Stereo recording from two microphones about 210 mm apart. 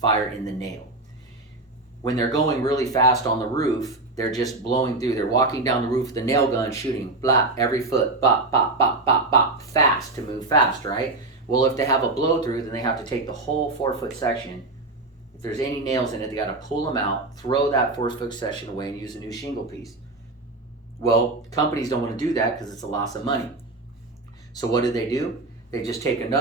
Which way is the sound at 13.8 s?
25° left (ahead or behind).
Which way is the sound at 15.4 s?
20° left (ahead or behind).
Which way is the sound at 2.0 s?
20° left (ahead or behind).